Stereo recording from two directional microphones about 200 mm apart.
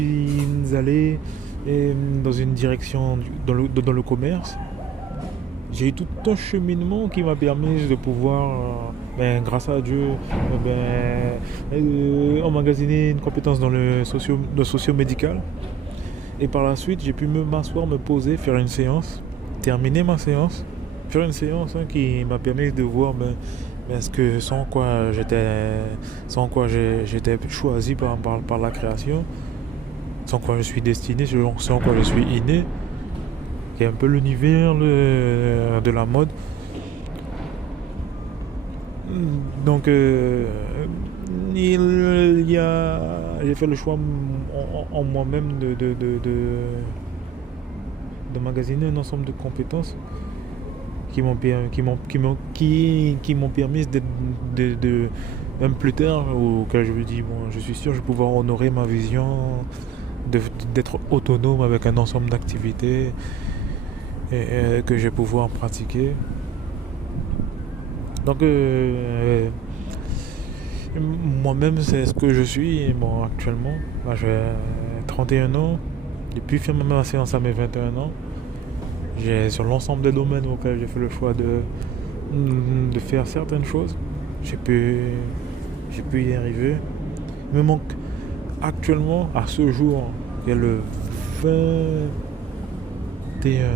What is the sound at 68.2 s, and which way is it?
Speech, 50° right (ahead or behind).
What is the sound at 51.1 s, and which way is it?
Speech, 50° right (ahead or behind).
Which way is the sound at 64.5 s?
55° right (ahead or behind).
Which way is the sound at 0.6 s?
45° right (ahead or behind).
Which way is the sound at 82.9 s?
50° right (ahead or behind).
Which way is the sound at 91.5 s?
40° right (ahead or behind).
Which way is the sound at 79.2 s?
50° right (ahead or behind).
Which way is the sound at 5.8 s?
30° right (ahead or behind).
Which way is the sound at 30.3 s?
50° right (ahead or behind).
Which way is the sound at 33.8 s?
50° right (ahead or behind).